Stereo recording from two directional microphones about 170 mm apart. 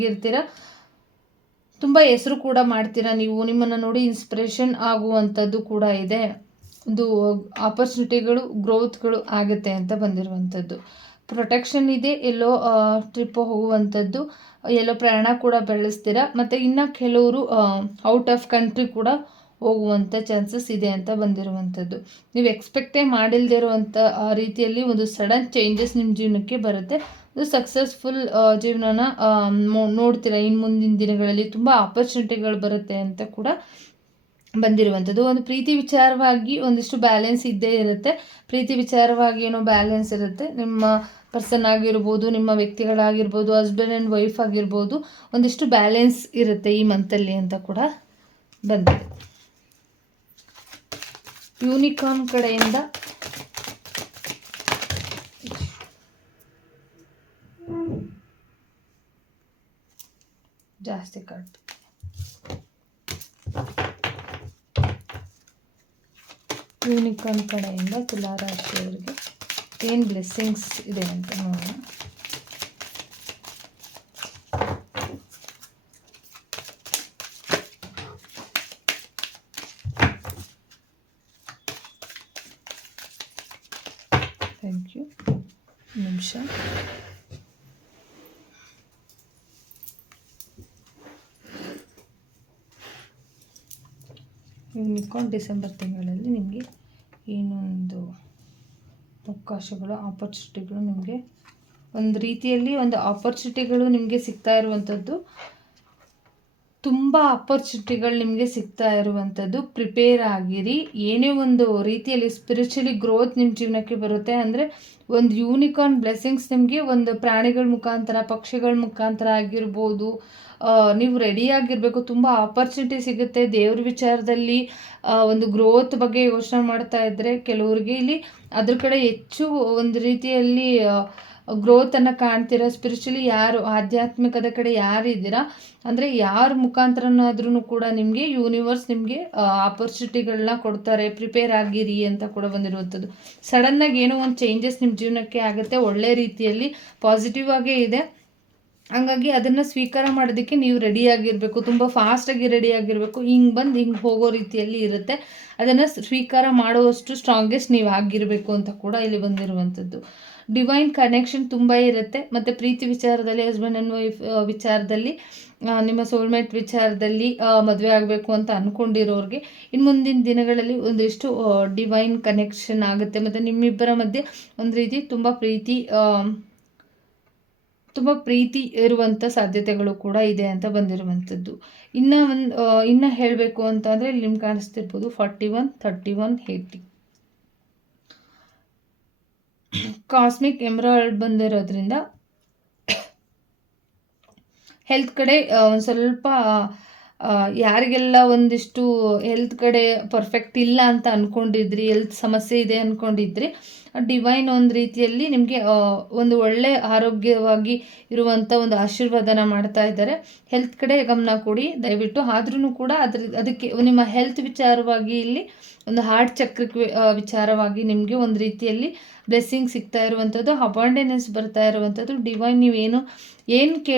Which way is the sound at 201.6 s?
40° right (ahead or behind).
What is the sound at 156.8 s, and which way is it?
A woman's voice, 35° right (ahead or behind).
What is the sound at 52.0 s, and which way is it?
Speech, 20° right (ahead or behind).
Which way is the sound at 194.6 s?
35° right (ahead or behind).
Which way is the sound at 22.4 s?
30° right (ahead or behind).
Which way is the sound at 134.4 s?
35° right (ahead or behind).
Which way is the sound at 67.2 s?
15° right (ahead or behind).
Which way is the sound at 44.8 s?
25° right (ahead or behind).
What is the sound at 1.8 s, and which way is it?
Speech, 25° right (ahead or behind).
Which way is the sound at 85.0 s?
35° right (ahead or behind).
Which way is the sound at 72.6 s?
20° right (ahead or behind).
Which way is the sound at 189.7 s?
40° right (ahead or behind).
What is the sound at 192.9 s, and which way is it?
Cough, 45° right (ahead or behind).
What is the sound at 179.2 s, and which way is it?
Speech, 40° right (ahead or behind).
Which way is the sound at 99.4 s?
35° right (ahead or behind).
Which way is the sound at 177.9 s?
40° right (ahead or behind).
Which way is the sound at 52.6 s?
15° right (ahead or behind).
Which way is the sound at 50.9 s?
15° right (ahead or behind).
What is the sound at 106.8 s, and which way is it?
A woman's voice, 30° right (ahead or behind).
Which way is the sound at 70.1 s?
30° right (ahead or behind).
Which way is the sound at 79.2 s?
20° right (ahead or behind).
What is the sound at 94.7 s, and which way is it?
Speech, 40° right (ahead or behind).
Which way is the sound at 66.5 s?
20° right (ahead or behind).